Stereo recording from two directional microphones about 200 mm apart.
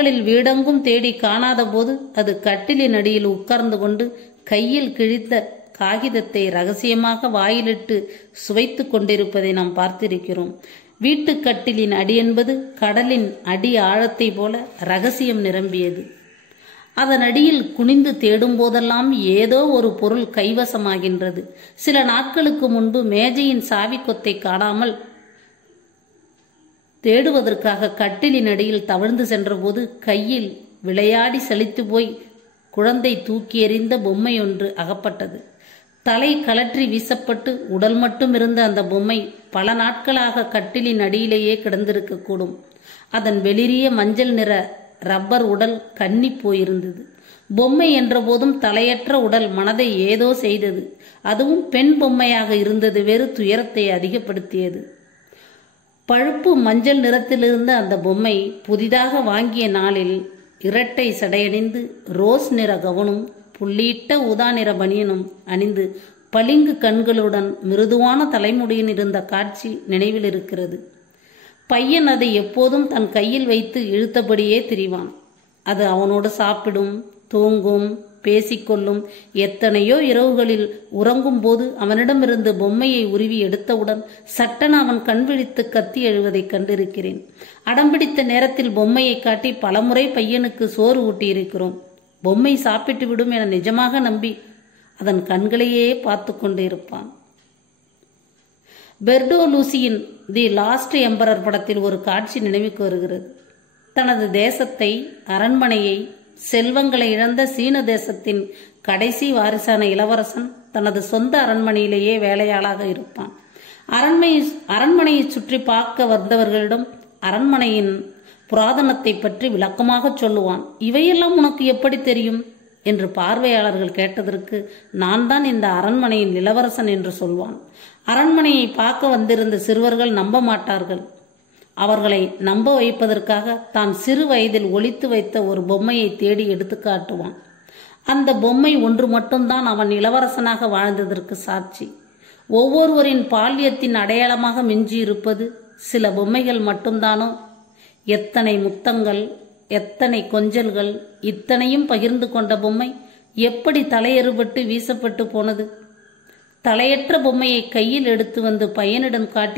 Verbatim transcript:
வீடெங்கும் தேடி காணாத போது அது கட்டிலின் அடியில் உட்கார்ந்து கொண்டு கையில் கிழித்த காகிதத்தை ரகசியமாக வாயிலிட்டு சுவைத்து கொண்டிருப்பதை நாம் பார்த்திருக்கிறோம். வீட்டு கட்டிலின் அடி என்பது கடலின் அடி ஆழத்தை போல ரகசியம் நிரம்பியது. அதன் அடியில் குனிந்து தேடும் போதெல்லாம் ஏதோ ஒரு பொருள் கைவசமாகின்றது. சில நாட்களுக்கு முன்பு மேஜையின் சாவி கொத்தை காணாமல் தேடுவதற்காக கட்டிலின் அடியில் தவழ்ந்து சென்றபோது கையில் விளையாடி சலித்து போய் குழந்தை தூக்கி எறிந்த பொம்மை ஒன்று அகப்பட்டது. தலை கலற்றி வீசப்பட்டு உடல் மட்டும் இருந்த அந்த பொம்மை பல நாட்களாக கட்டிலின் அடியிலேயே கிடந்திருக்க கூடும். அதன் வெளிரிய மஞ்சள் நிற ரப்பர் உடல் கன்னி போயிருந்தது. பொம்மை என்ற போதும் தலையற்ற உடல் மனதை ஏதோ செய்தது. அதுவும் பெண் பொம்மையாக இருந்தது வேறு துயரத்தை அதிகப்படுத்தியது. பழுப்பு மஞ்சள் நிறத்தில் இருந்த அந்த பொம்மை புதிதாக வாங்கிய நாளில் இரட்டை சடையணிந்து ரோஸ் நிற கவனும் புள்ளியிட்ட ஊதா நிற பனியனும் அணிந்து பளிங்கு கண்களுடன் மிருதுவான தலைமுடியின் இருந்த காட்சி நினைவில் இருக்கிறது. பையன் அதை எப்போதும் தன் கையில் வைத்து இழுத்தபடியே திரிவான். அது அவனோடு சாப்பிடும், தூங்கும், பேசிக்கொள்ளும். எத்தனையோ இரவுகளில் உறங்கும் போது அவனிடமிருந்து பொம்மையை உருவி எடுத்தவுடன் சட்டென அவன் கண் விழித்து கத்தி எழுவதை கண்டிருக்கிறேன். அடம்பிடித்த நேரத்தில் பொம்மையை காட்டி பலமுறை பையனுக்கு சோறு ஊட்டியிருக்கிறோம். பொம்மை சாப்பிட்டு விடும் என நிஜமாக நம்பி அதன் கண்களையே பார்த்து கொண்டு இருப்பான். பெர்டோ லூசியின் தி லாஸ்ட் எம்பரர் படத்தில் ஒரு காட்சி நினைவுக்கு வருகிறது. தனது தேசத்தை, அரண்மனையை, செல்வங்களை இழந்த சீன தேசத்தின் கடைசி வாரிசான இளவரசன் தனது சொந்த அரண்மனையிலேயே வேலையாளாக இருப்பான். அரண்மை அரண்மனையை சுற்றி பார்க்க வந்தவர்களிடம் அரண்மனையின் புராதனத்தை பற்றி விளக்கமாக சொல்லுவான். இவையெல்லாம் உனக்கு எப்படி தெரியும் என்று பார்வையாளர்கள் கேட்டதற்கு நான் தான் இந்த அரண்மனையின் இளவரசன் என்று சொல்வான். அரண்மனையை பார்க்க வந்திருந்த சிறுவர்கள் நம்ப மாட்டார்கள். அவர்களை நம்ப வைப்பதற்காக தான் சிறு வயதில் ஒளித்து வைத்த ஒரு பொம்மையை தேடி எடுத்து காட்டுவான். அந்த பொம்மை ஒன்று மட்டும்தான் அவன் இளவரசனாக வாழ்ந்ததற்கு சாட்சி. ஒவ்வொருவரின் பால்யத்தின் அடையாளமாக மிஞ்சி இருப்பது சில பொம்மைகள் மட்டும்தானோ? எத்தனை முத்தங்கள், எத்தனை கொஞ்சல்கள், இத்தனையும் பகிர்ந்து கொண்ட பொம்மை எப்படி தலையறுபட்டு வீசப்பட்டு போனது? தலையற்ற பொம்மையை கையில் எடுத்து வந்து பையனிடம் காட்டி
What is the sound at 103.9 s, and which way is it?
A woman's voice, 35° left (ahead or behind).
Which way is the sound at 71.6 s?
40° left (ahead or behind).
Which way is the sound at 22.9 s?
40° left (ahead or behind).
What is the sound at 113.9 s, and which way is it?
Speech, 40° left (ahead or behind).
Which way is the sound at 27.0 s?
40° left (ahead or behind).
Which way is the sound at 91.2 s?
40° left (ahead or behind).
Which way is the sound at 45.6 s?
40° left (ahead or behind).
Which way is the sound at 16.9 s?
40° left (ahead or behind).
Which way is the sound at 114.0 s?
40° left (ahead or behind).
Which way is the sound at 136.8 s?
40° left (ahead or behind).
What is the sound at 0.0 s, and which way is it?
A woman's voice, 40° left (ahead or behind).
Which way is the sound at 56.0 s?
40° left (ahead or behind).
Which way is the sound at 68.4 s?
40° left (ahead or behind).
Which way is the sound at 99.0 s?
40° left (ahead or behind).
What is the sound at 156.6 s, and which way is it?
A woman's voice, 35° left (ahead or behind).